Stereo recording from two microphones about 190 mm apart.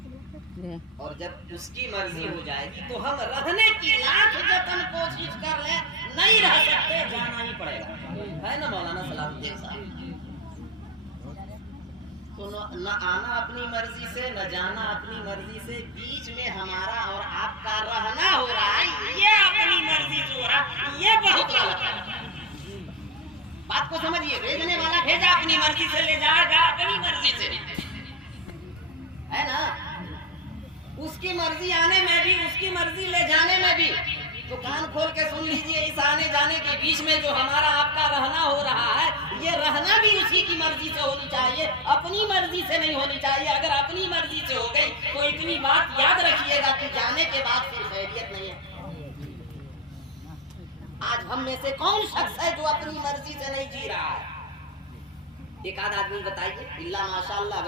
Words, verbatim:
और जब उसकी मर्जी हो जाएगी तो हम रहने की लाख जतन कोशिश कर ले, नहीं रह सकते, जाना ही पड़ेगा, है ना मौलाना सलाहुद्दीन साहब। तो न आना अपनी मर्जी से, न जाना अपनी मर्जी से, बीच में हमारा और आपका रहना हो रहा है, ये अपनी मर्जी से हो रहा है, ये बहुत गलत है। बात को समझिए, भेजने वाला भेजा अपनी मर्जी से, ले जाएगा अपनी मर्जी से, है ना। उसकी मर्जी आने में भी, उसकी मर्जी ले जाने में भी। तो कान खोल के सुन लीजिए, इस आने जाने के बीच में जो हमारा आपका रहना हो रहा है, ये रहना भी उसी की मर्जी से होनी चाहिए, अपनी मर्जी से नहीं होनी चाहिए। अगर अपनी मर्जी से हो गई तो इतनी बात याद रखिएगा कि जाने के बाद फिर खैरियत नहीं है। आज हम में से कौन शख्स है जो अपनी मर्जी से नहीं जी रहा है? एक आध आदमी बताइए, इल्ला माशाअल्लाह।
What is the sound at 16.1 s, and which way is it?
A woman's voice, 15° right (ahead or behind).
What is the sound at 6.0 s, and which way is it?
A man's voice, 20° right (ahead or behind).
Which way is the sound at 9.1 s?
20° right (ahead or behind).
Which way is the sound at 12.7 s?
20° right (ahead or behind).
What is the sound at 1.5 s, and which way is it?
A woman's voice, 15° right (ahead or behind).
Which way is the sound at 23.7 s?
10° right (ahead or behind).